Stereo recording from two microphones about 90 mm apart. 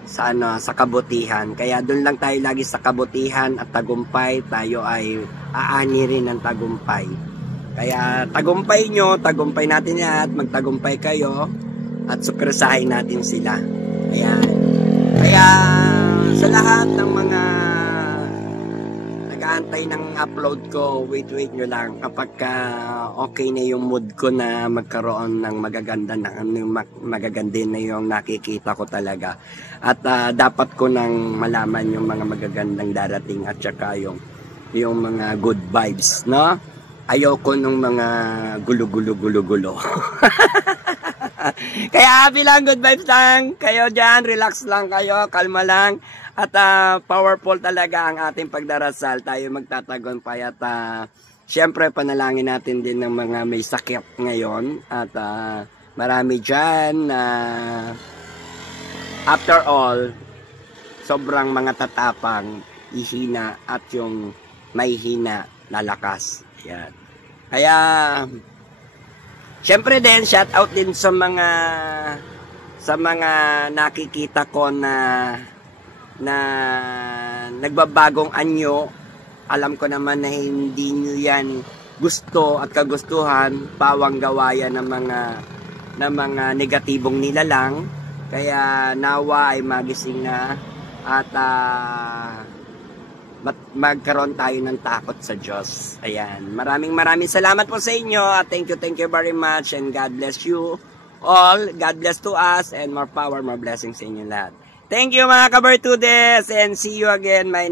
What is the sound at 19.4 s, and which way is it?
Speech, 35° left (ahead or behind).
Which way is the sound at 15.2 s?
40° left (ahead or behind).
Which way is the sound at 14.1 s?
40° left (ahead or behind).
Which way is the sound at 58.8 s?
10° left (ahead or behind).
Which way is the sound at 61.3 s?
40° left (ahead or behind).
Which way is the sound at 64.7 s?
35° left (ahead or behind).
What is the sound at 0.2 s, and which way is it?
Speech, 30° left (ahead or behind).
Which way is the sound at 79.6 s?
40° left (ahead or behind).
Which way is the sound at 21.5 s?
30° left (ahead or behind).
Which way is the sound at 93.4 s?
35° left (ahead or behind).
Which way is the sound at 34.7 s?
35° left (ahead or behind).